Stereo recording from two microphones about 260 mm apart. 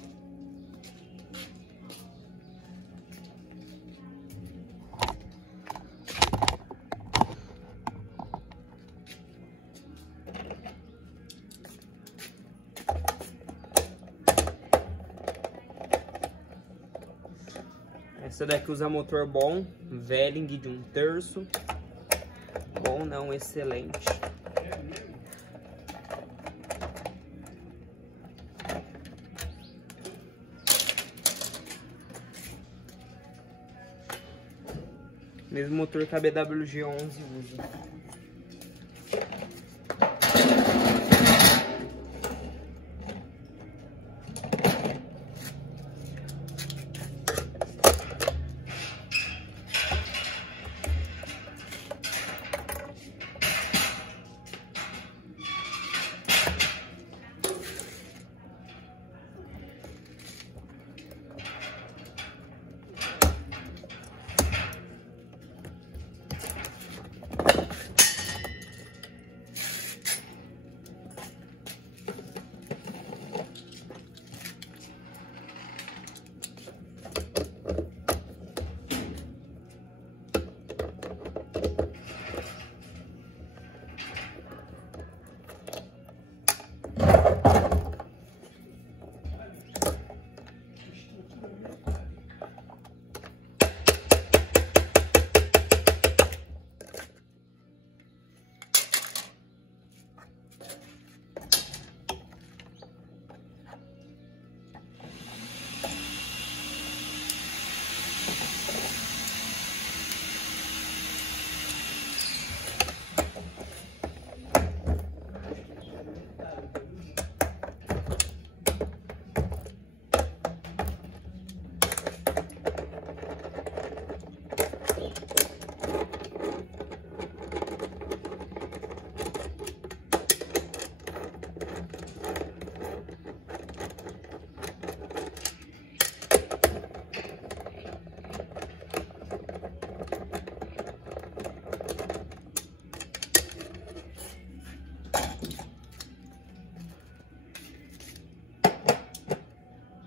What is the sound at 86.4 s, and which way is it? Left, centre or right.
Sewing machine, centre.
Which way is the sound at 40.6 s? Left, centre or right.
Centre.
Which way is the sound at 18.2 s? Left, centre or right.
Centre.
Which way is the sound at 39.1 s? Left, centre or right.
Left.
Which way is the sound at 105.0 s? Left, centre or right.
Left.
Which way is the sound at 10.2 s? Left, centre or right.
Left.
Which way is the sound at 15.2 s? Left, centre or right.
Centre.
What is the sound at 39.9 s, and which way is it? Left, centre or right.
Dishes, centre.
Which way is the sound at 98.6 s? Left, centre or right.
Centre.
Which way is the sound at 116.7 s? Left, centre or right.
Centre.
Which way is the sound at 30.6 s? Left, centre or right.
Centre.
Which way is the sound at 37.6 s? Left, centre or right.
Centre.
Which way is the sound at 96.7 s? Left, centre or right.
Centre.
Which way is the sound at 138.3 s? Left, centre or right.
Centre.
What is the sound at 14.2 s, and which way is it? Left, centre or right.
Typing, centre.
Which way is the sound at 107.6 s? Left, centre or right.
Left.